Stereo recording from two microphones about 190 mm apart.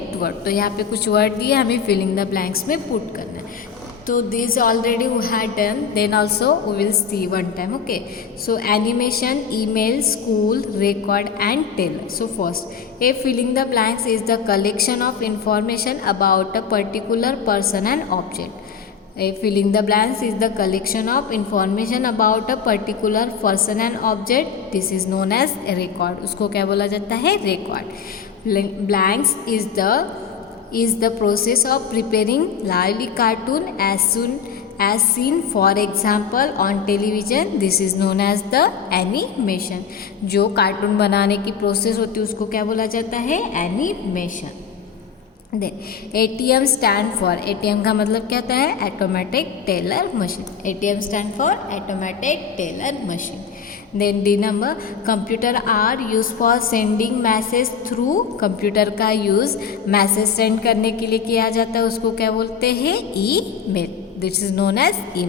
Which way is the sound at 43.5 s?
45° left (ahead or behind).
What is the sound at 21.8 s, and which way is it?
A woman's voice, 45° left (ahead or behind).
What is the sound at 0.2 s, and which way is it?
A woman's voice, 50° left (ahead or behind).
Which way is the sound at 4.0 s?
45° left (ahead or behind).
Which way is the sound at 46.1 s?
50° left (ahead or behind).